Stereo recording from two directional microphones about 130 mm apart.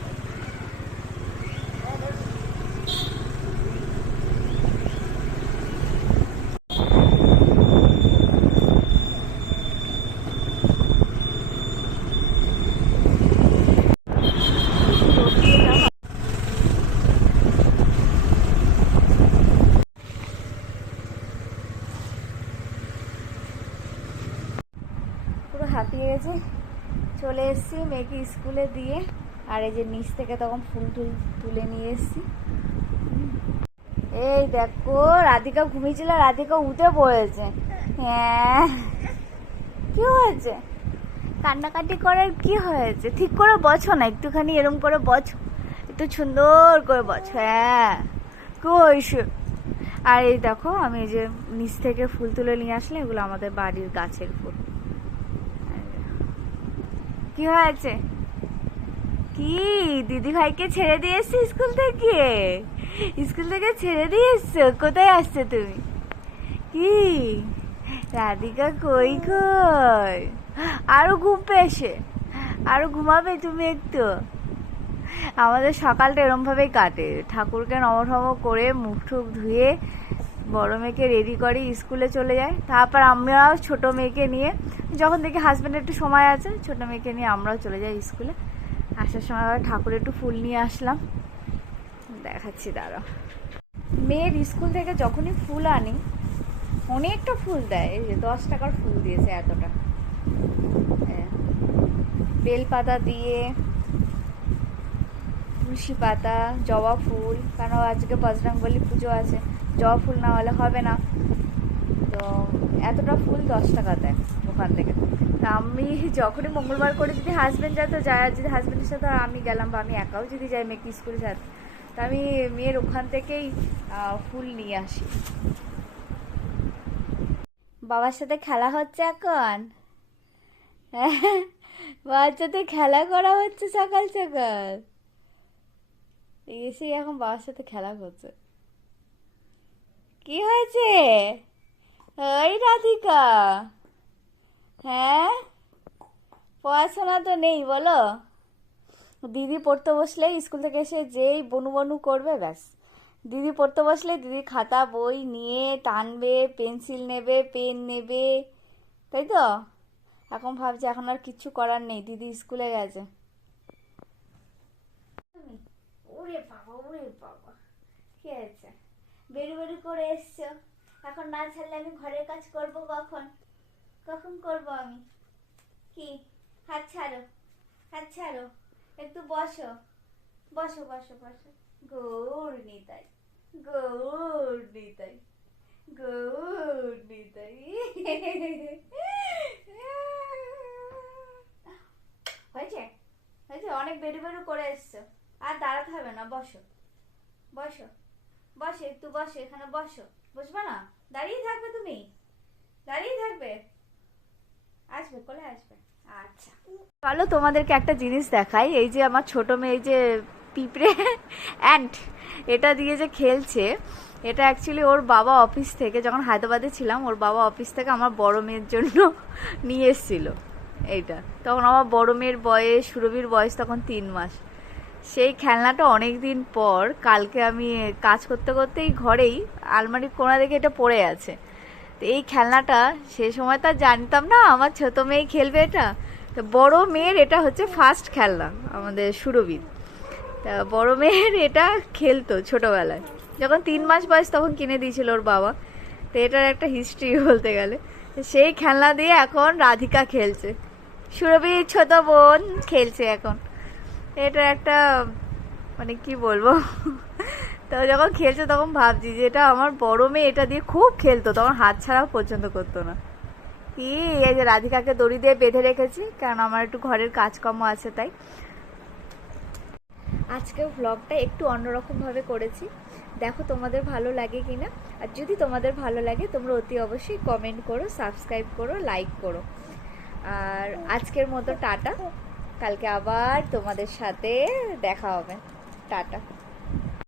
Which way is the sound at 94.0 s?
5° right (ahead or behind).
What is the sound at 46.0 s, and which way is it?
Speech, centre (ahead or behind).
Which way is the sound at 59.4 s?
15° right (ahead or behind).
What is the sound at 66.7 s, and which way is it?
Speech, 20° right (ahead or behind).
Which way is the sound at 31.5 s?
25° right (ahead or behind).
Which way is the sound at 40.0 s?
20° right (ahead or behind).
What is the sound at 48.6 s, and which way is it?
Speech, 15° right (ahead or behind).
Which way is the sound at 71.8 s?
20° right (ahead or behind).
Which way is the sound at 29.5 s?
Centre (ahead or behind).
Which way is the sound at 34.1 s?
20° right (ahead or behind).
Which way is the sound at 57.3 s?
15° right (ahead or behind).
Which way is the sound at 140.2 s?
50° right (ahead or behind).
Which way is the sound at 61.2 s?
Centre (ahead or behind).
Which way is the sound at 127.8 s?
30° right (ahead or behind).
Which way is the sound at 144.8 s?
35° right (ahead or behind).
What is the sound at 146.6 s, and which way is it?
A woman's voice, 40° right (ahead or behind).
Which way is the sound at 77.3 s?
5° right (ahead or behind).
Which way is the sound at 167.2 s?
5° right (ahead or behind).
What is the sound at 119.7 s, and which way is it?
Speech, 20° right (ahead or behind).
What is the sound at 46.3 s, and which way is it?
Speech, 20° right (ahead or behind).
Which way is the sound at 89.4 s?
20° right (ahead or behind).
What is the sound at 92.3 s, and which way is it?
Speech, 10° right (ahead or behind).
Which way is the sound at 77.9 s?
20° right (ahead or behind).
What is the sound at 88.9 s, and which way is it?
Speech, centre (ahead or behind).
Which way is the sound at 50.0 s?
5° right (ahead or behind).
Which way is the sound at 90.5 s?
Centre (ahead or behind).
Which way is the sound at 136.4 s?
40° right (ahead or behind).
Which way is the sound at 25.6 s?
20° right (ahead or behind).